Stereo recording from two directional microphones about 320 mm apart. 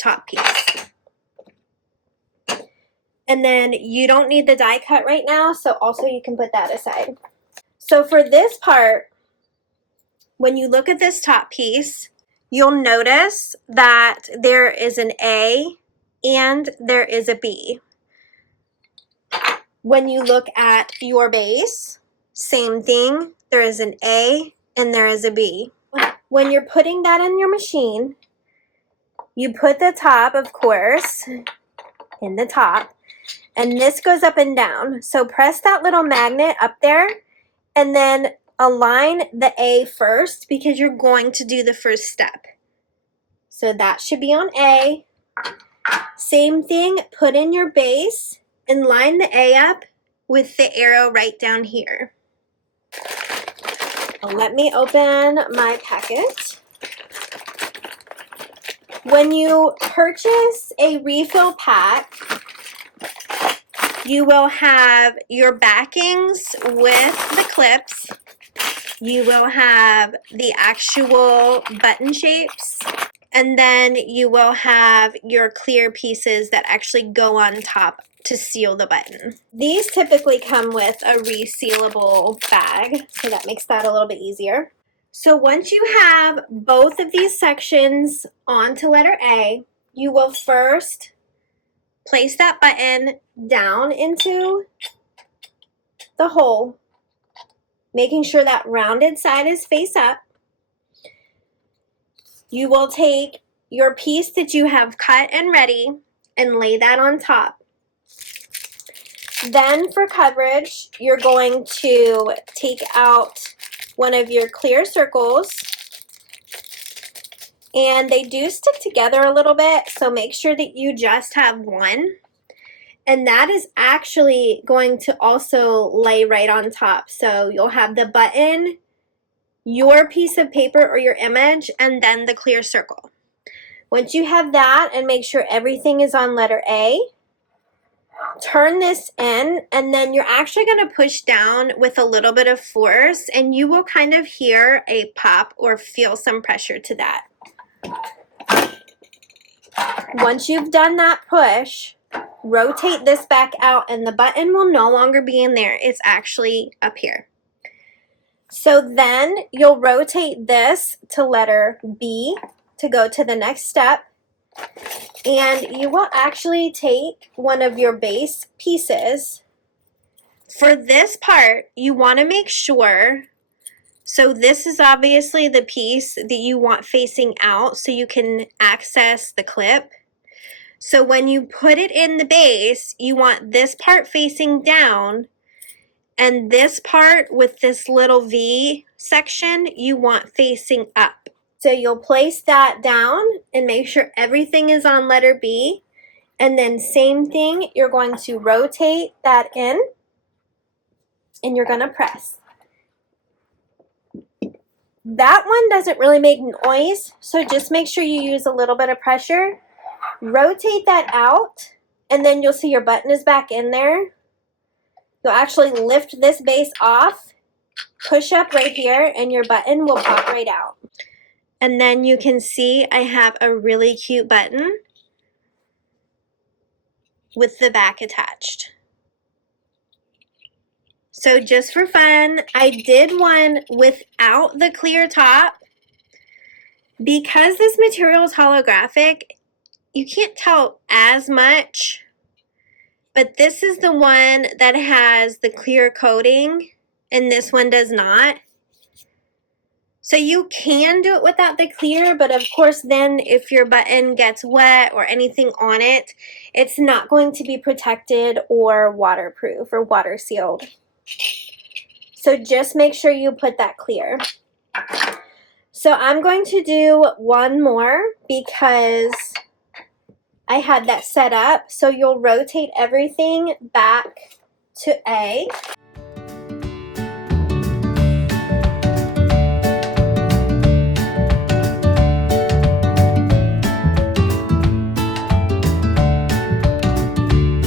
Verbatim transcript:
top piece. And then you don't need the die cut right now, so also you can put that aside. So for this part, when you look at this top piece, you'll notice that there is an A and there is a B. When you look at your base, same thing, there is an A and there is a B. When you're putting that in your machine, you put the top, of course, in the top, and this goes up and down. So press that little magnet up there and then align the A first because you're going to do the first step. So that should be on A. Same thing, put in your base and line the A up with the arrow right down here. Well, let me open my packet. When you purchase a refill pack, you will have your backings with the clips. You will have the actual button shapes. And then you will have your clear pieces that actually go on top to seal the button. These typically come with a resealable bag, so that makes that a little bit easier. So once you have both of these sections onto letter A, you will first place that button down into the hole, making sure that rounded side is face up. You will take your piece that you have cut and ready and lay that on top. Then for coverage, you're going to take out one of your clear circles, and they do stick together a little bit, so make sure that you just have one. And that is actually going to also lay right on top. So you'll have the button, your piece of paper or your image, and then the clear circle. Once you have that and make sure everything is on letter A, turn this in, and then you're actually going to push down with a little bit of force, and you will kind of hear a pop or feel some pressure to that. Once you've done that push, rotate this back out and the button will no longer be in there. It's actually up here. So then you'll rotate this to letter B to go to the next step. And you will actually take one of your base pieces. For this part, you want to make sure, so this is obviously the piece that you want facing out so you can access the clip. So when you put it in the base, you want this part facing down, and this part with this little V section, you want facing up. So you'll place that down and make sure everything is on letter B. And then same thing, you're going to rotate that in and you're going to press. That one doesn't really make noise, so just make sure you use a little bit of pressure. Rotate that out, and then you'll see your button is back in there. You'll actually lift this base off, push up right here, and your button will pop right out. And then you can see I have a really cute button with the back attached. So just for fun, I did one without the clear top. Because this material is holographic, you can't tell as much, but this is the one that has the clear coating and this one does not. So you can do it without the clear, but of course then if your button gets wet or anything on it, it's not going to be protected or waterproof or water sealed. So just make sure you put that clear. So I'm going to do one more because I had that set up. So you'll rotate everything back to A.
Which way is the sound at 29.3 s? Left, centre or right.
Centre.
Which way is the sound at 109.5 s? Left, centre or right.
Centre.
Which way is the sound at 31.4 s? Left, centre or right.
Centre.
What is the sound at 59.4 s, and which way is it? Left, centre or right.
Speech, centre.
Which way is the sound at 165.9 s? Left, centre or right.
Centre.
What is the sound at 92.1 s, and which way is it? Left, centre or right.
Speech, right.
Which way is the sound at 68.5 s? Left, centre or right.
Centre.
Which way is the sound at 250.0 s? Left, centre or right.
Right.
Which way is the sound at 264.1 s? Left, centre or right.
Centre.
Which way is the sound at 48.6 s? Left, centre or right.
Centre.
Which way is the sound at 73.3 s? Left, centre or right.
Right.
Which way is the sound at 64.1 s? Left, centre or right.
Centre.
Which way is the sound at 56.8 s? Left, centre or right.
Centre.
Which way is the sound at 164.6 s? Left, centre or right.
Centre.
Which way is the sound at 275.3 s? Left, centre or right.
Centre.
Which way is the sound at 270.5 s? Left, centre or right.
Centre.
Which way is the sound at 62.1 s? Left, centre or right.
Centre.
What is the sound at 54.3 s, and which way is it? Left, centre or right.
Speech, centre.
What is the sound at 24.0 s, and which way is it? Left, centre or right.
A woman's voice, centre.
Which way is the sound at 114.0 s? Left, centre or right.
Centre.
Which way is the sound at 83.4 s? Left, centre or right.
Centre.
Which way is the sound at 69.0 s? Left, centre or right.
Right.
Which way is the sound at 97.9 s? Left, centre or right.
Centre.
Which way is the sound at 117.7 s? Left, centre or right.
Centre.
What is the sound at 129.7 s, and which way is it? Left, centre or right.
A woman's voice, right.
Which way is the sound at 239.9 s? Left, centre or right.
Right.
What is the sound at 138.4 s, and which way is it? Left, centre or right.
A woman's voice, centre.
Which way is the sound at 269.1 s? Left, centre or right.
Centre.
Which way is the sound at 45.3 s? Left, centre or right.
Centre.